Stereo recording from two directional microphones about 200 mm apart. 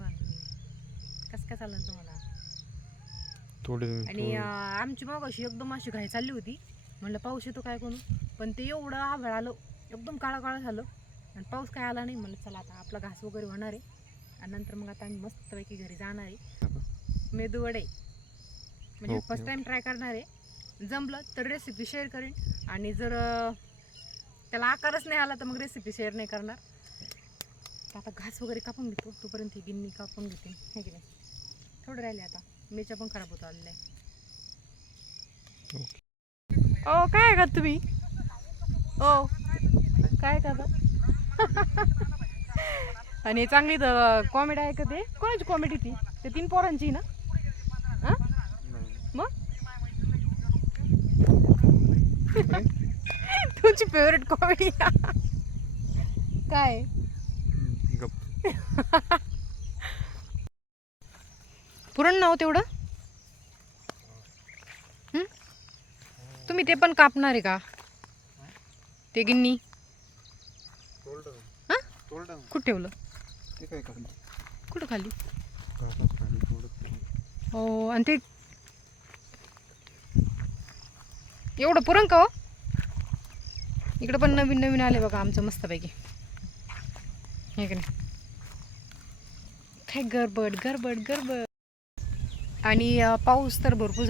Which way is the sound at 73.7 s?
5° left (ahead or behind).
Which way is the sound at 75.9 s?
20° left (ahead or behind).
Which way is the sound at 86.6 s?
10° left (ahead or behind).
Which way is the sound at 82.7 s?
10° left (ahead or behind).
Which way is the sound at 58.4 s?
10° right (ahead or behind).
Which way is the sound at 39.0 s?
15° right (ahead or behind).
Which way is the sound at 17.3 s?
10° left (ahead or behind).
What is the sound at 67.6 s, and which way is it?
Walk, 10° left (ahead or behind).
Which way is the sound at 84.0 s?
Centre (ahead or behind).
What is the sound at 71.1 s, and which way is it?
Speech, centre (ahead or behind).